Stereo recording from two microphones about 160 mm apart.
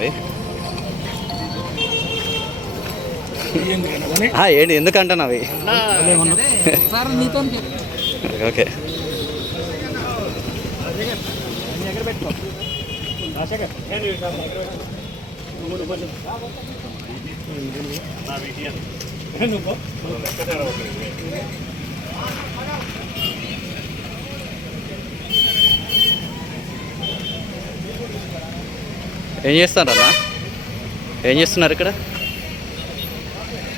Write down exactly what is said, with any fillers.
ఏంటి ఎందుకంటాను అవి ఓకే ఏం చేస్తారన్నా ఏం చేస్తున్నారు ఇక్కడ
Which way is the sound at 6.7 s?
25° right (ahead or behind).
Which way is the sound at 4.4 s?
15° right (ahead or behind).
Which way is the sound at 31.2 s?
Centre (ahead or behind).